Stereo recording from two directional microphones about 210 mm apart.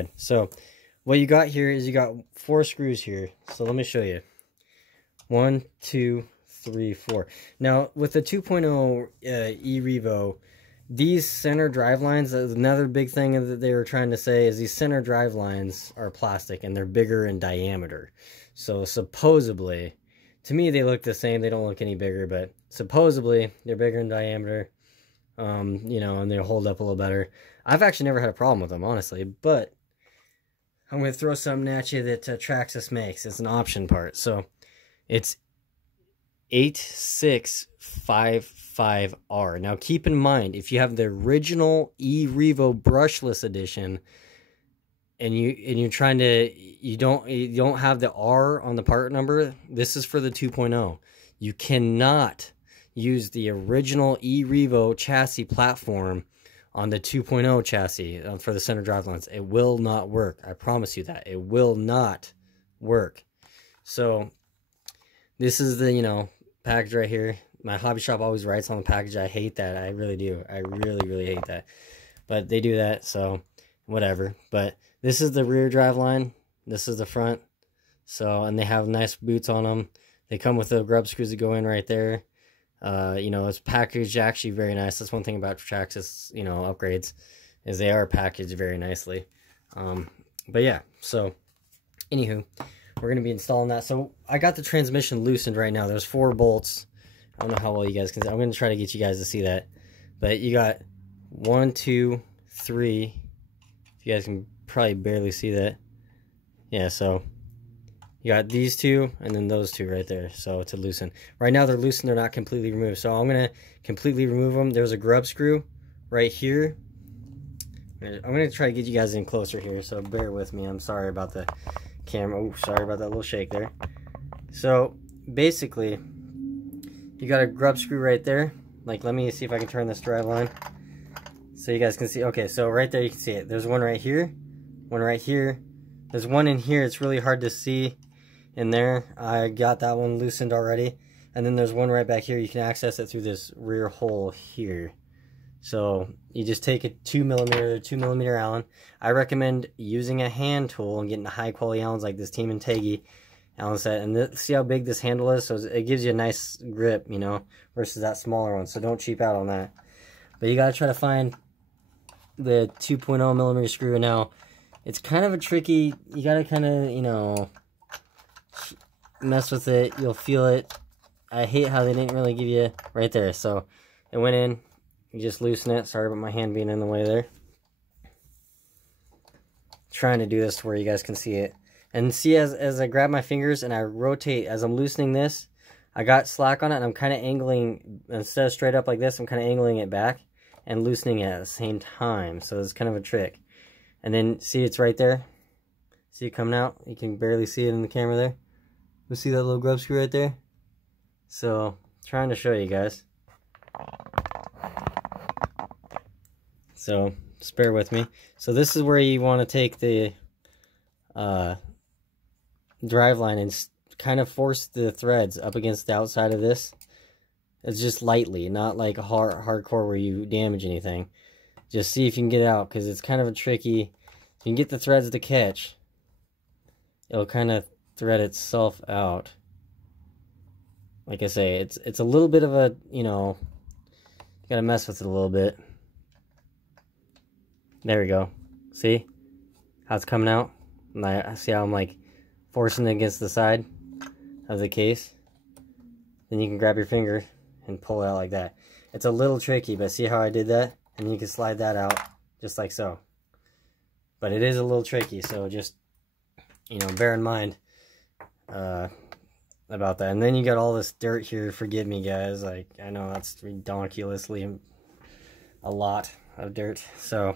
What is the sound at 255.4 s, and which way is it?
Speech, 10° right (ahead or behind).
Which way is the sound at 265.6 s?
20° right (ahead or behind).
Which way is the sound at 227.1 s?
25° left (ahead or behind).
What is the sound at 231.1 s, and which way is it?
Speech, 25° left (ahead or behind).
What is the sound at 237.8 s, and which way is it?
Speech, 10° left (ahead or behind).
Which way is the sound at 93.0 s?
50° left (ahead or behind).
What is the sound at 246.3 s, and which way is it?
Speech, 10° left (ahead or behind).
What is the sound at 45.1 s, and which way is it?
Speech, 50° left (ahead or behind).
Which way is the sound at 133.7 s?
10° right (ahead or behind).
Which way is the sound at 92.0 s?
55° left (ahead or behind).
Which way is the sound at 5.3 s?
45° left (ahead or behind).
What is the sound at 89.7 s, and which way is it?
Speech, 55° left (ahead or behind).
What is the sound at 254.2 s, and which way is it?
Speech, 10° left (ahead or behind).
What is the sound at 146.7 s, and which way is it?
Speech, 20° right (ahead or behind).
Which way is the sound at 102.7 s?
40° left (ahead or behind).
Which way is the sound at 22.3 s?
50° left (ahead or behind).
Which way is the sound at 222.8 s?
25° left (ahead or behind).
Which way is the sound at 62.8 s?
50° left (ahead or behind).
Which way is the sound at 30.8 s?
55° left (ahead or behind).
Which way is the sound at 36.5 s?
40° left (ahead or behind).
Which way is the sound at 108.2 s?
50° left (ahead or behind).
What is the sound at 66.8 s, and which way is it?
Speech, 40° left (ahead or behind).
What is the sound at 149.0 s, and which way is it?
Speech, centre (ahead or behind).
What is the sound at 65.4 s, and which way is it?
Speech, 50° left (ahead or behind).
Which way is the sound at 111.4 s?
50° left (ahead or behind).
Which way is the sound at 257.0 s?
5° left (ahead or behind).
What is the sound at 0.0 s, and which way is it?
Speech, 35° left (ahead or behind).